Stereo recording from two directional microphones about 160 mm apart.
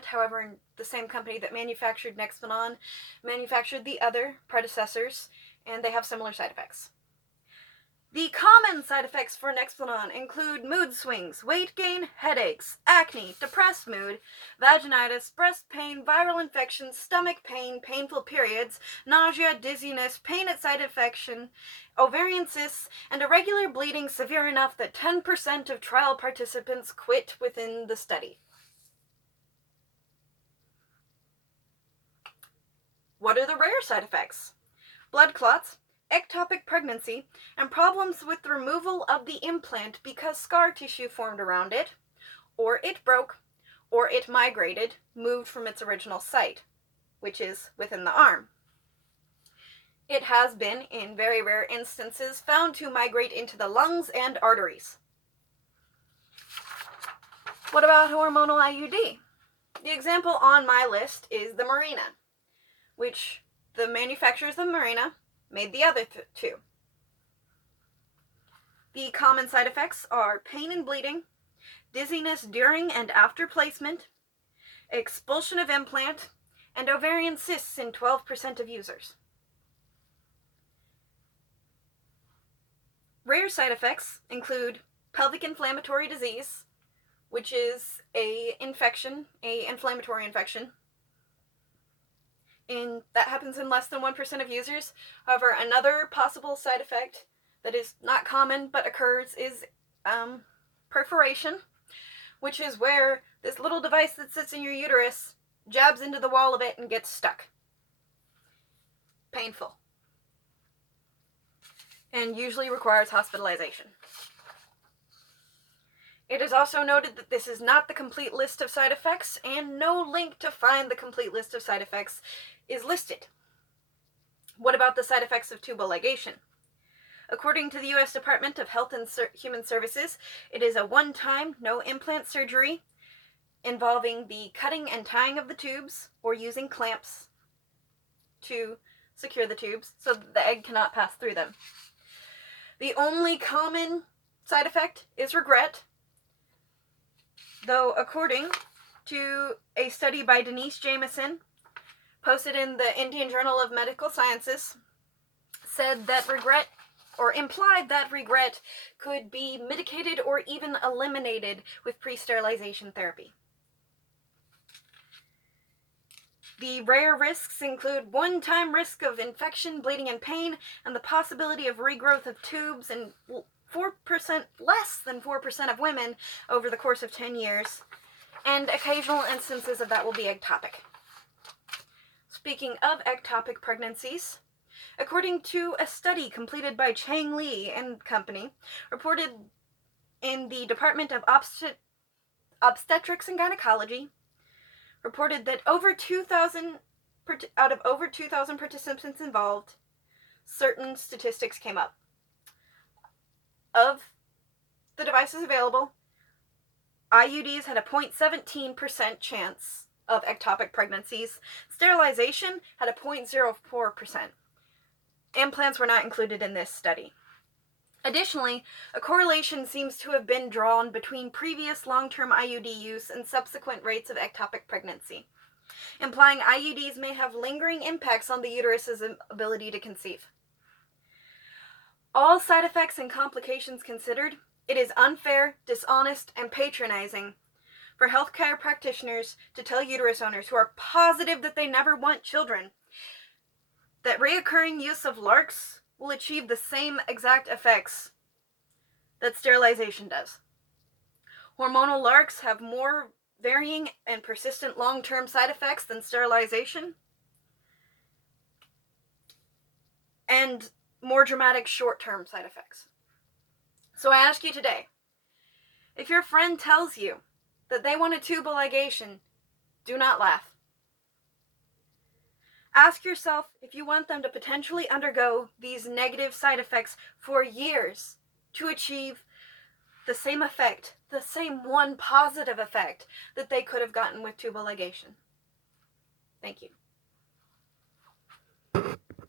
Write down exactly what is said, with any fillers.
However, the same company that manufactured Nexplanon manufactured the other predecessors, and they have similar side effects. The common side effects for Nexplanon include mood swings, weight gain, headaches, acne, depressed mood, vaginitis, breast pain, viral infections, stomach pain, painful periods, nausea, dizziness, pain at site infection, ovarian cysts, and irregular bleeding severe enough that ten percent of trial participants quit within the study. What are the rare side effects? Blood clots, ectopic pregnancy, and problems with the removal of the implant because scar tissue formed around it, or it broke, or it migrated, moved from its original site, which is within the arm. It has been, in very rare instances, found to migrate into the lungs and arteries. What about hormonal I U D? The example on my list is the Mirena, which the manufacturers of Mirena made the other th- two. The common side effects are pain and bleeding, dizziness during and after placement, expulsion of implant, and ovarian cysts in twelve percent of users. Rare side effects include pelvic inflammatory disease, which is a infection, a inflammatory infection, and that happens in less than one percent of users. However, another possible side effect that is not common but occurs is um, perforation, which is where this little device that sits in your uterus jabs into the wall of it and gets stuck. Painful. And usually requires hospitalization. It is also noted that this is not the complete list of side effects, and no link to find the complete list of side effects is listed. What about the side effects of tubal ligation? According to the U S Department of Health and Ser- Human Services, it is a one-time, no implant surgery involving the cutting and tying of the tubes or using clamps to secure the tubes so that the egg cannot pass through them. The only common side effect is regret, though according to a study by Denise Jameson, posted in the Indian Journal of Medical Sciences, said that regret, or implied that regret, could be mitigated or even eliminated with pre-sterilization therapy. The rare risks include one-time risk of infection, bleeding, and pain, and the possibility of regrowth of tubes in four percent, less than four percent of women over the course of ten years, and occasional instances of that will be ectopic. Speaking of ectopic pregnancies, according to a study completed by Chang Li and Company, reported in the Department of Obstet- Obstetrics and Gynecology, reported that over two thousand, out of over two thousand participants involved, certain statistics came up. Of the devices available, I U Ds had a zero point one seven percent chance of ectopic pregnancies. Sterilization had a zero point zero four percent. Implants were not included in this study. Additionally, a correlation seems to have been drawn between previous long-term I U D use and subsequent rates of ectopic pregnancy, implying I U Ds may have lingering impacts on the uterus's ability to conceive. All side effects and complications considered, it is unfair, dishonest, and patronizing for healthcare practitioners to tell uterus owners who are positive that they never want children that reoccurring use of L A R Cs will achieve the same exact effects that sterilization does. Hormonal L A R Cs have more varying and persistent long-term side effects than sterilization, and more dramatic short-term side effects. So I ask you today, if your friend tells you that they want a tubal ligation, do not laugh. Ask yourself if you want them to potentially undergo these negative side effects for years to achieve the same effect, the same one positive effect that they could have gotten with tubal ligation. Thank you.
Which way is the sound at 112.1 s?
15° left (ahead or behind).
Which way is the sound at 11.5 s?
15° left (ahead or behind).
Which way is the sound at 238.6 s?
10° left (ahead or behind).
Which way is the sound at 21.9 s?
10° left (ahead or behind).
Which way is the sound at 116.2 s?
10° left (ahead or behind).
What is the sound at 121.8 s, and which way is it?
Speech, 10° left (ahead or behind).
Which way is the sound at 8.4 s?
15° left (ahead or behind).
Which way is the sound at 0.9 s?
15° left (ahead or behind).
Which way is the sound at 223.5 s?
10° left (ahead or behind).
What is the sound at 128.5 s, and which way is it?
Speech, 15° left (ahead or behind).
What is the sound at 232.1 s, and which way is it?
Speech, 10° left (ahead or behind).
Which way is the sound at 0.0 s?
15° left (ahead or behind).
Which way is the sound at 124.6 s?
10° left (ahead or behind).